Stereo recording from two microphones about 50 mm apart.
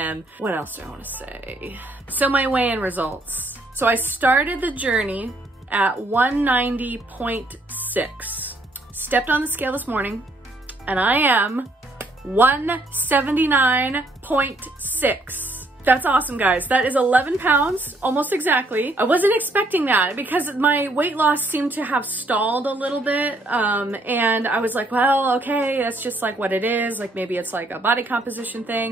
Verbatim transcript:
And what else do I want to say? So my weigh-in results. So I started the journey at one ninety point six. Stepped on the scale this morning and I am one seventy-nine point six. That's awesome, guys. That is eleven pounds, almost exactly. I wasn't expecting that because my weight loss seemed to have stalled a little bit. Um, and I was like, well, okay, that's just like what it is. Like maybe it's like a body composition thing.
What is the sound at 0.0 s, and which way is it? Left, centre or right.
Speech, right.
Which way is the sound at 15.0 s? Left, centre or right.
Right.